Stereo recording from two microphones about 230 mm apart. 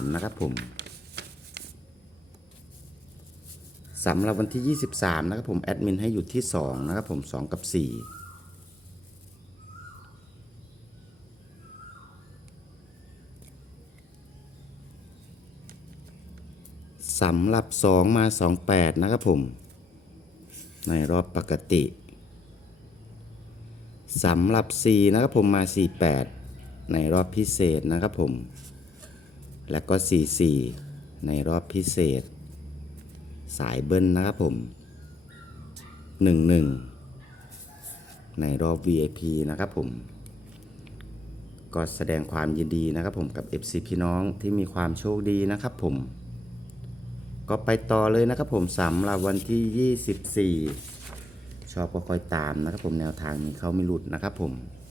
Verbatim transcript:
นะครับผมสำหรับวันที่ยี่สิบสามนะครับผมแอดมินให้อยู่ที่สองนะครับผมสองกับสี่สำหรับสองมาสองแปดนะครับผมในรอบปกติสำหรับสี่นะครับผมมาสี่แปดในรอบพิเศษนะครับผมและก็สี่สี่ในรอบพิเศษสายเบิ้ลนะครับผมหนึ่งหนึ่งในรอบ วี ไอ พี นะครับผมก็แสดงความยินดีนะครับผมกับ เอฟ ซี พี่น้องที่มีความโชคดีนะครับผมก็ไปต่อเลยนะครับผมสำหรับวันที่ยี่สิบสี่ชอบก็ค่อยตามนะครับผมแนวทางนี้เขาไม่หลุดนะครับผม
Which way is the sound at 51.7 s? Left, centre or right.
Centre.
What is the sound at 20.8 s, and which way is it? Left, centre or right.
Speech, left.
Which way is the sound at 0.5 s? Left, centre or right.
Right.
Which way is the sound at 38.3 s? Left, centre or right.
Left.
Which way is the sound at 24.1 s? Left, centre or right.
Left.